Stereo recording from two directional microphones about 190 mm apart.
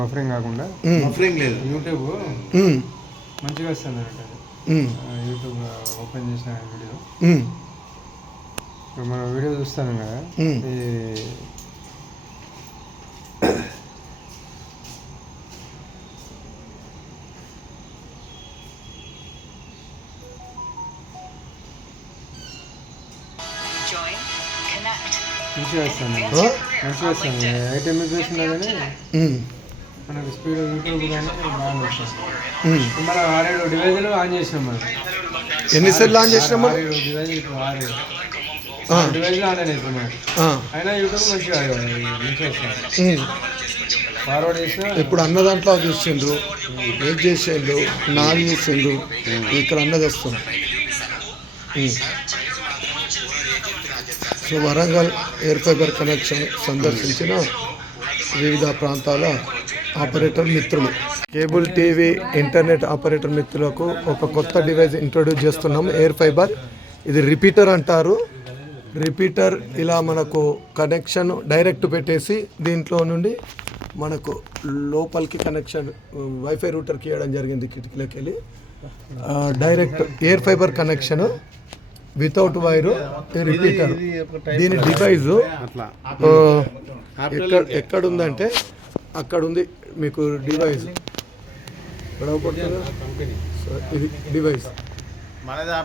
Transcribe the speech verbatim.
Buffering కాకుండా buffering లేదు. YouTube మంచిగా వస్తుంది అన్నట్టు. యూట్యూబ్ ఓపెన్ చేసిన వీడియో ఇప్పుడు మనం వీడియో చూస్తాను కదా, ఈ మంచిగా వస్తుంది మంచిగా వస్తుంది ఎయిట్ ఎంబీ చూసినా కానీ మనకు స్పీడ్ యూట్యూబ్ కానీ బాగా వస్తుంది. మనం ఆరేడు డివైజులు ఆన్ చేసినాం. మనం ఎన్నిసార్లు ఆన్ చేసినాం? ఆరేడు డివైజులు ఆరేడు డివైజులు ఆన్ అయినాయి. అయినా యూట్యూబ్ మంచిగా మంచిగా వస్తుంది. ఫార్వర్డ్ చేసిన ఇప్పుడు అన్న దాంట్లో చూసిండ్రు, ఏం చేసిండ్రు, నాలుగు చూసిండ్రు, ఇక్కడ అన్నది వస్తుంది. So Warangal air fibre connection సందర్శించిన వివిధ ప్రాంతాల ఆపరేటర్ మిత్రులు, కేబుల్ టీవీ ఇంటర్నెట్ ఆపరేటర్ మిత్రులకు ఒక కొత్త డివైస్ ఇంట్రొడ్యూస్ చేస్తున్నాం. ఎయిర్ ఫైబర్, ఇది రిపీటర్ అంటారు. రిపీటర్ ఇలా మనకు కనెక్షన్ డైరెక్ట్ పెట్టేసి దీంట్లో నుండి మనకు లోపలికి కనెక్షన్ వైఫై రూటర్కి ఇవ్వడం జరిగింది. కిటికీలోకి వెళ్ళి direct air fibre connection without wire repeater. దీని డివైజ్ ఎక్కడ ఎక్కడుందంటే అక్కడ ఉంది మీకు డివైస్. సో ఇది డివైస్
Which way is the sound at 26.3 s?
5° left (ahead or behind).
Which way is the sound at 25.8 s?
5° right (ahead or behind).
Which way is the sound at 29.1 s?
Centre (ahead or behind).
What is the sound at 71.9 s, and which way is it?
A man's voice, 20° left (ahead or behind).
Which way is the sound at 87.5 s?
Centre (ahead or behind).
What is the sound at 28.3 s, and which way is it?
Speech, 15° right (ahead or behind).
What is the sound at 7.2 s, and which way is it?
Speech, 5° left (ahead or behind).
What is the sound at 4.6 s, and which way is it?
A man's voice, 5° left (ahead or behind).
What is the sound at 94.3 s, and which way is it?
A man's voice, 25° left (ahead or behind).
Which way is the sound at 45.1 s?
5° right (ahead or behind).